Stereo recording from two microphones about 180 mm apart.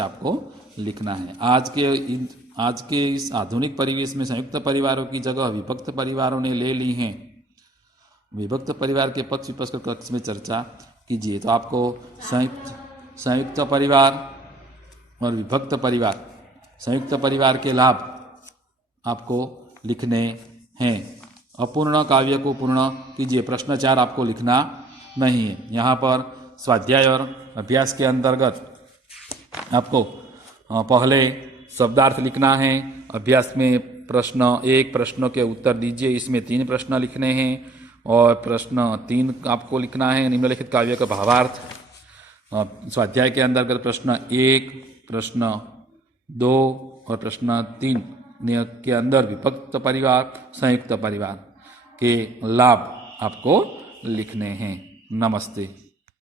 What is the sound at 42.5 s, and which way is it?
A man's voice, 15° right (ahead or behind).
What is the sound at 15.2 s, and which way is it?
A man's voice, 20° right (ahead or behind).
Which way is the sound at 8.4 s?
20° right (ahead or behind).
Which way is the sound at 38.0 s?
10° right (ahead or behind).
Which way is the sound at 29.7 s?
20° right (ahead or behind).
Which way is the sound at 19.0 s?
20° right (ahead or behind).